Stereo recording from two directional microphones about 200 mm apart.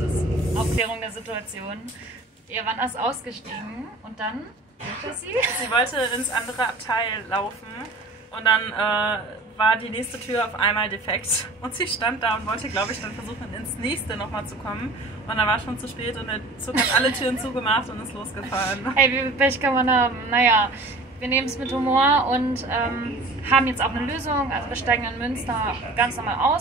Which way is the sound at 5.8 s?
25° left (ahead or behind).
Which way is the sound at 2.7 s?
10° right (ahead or behind).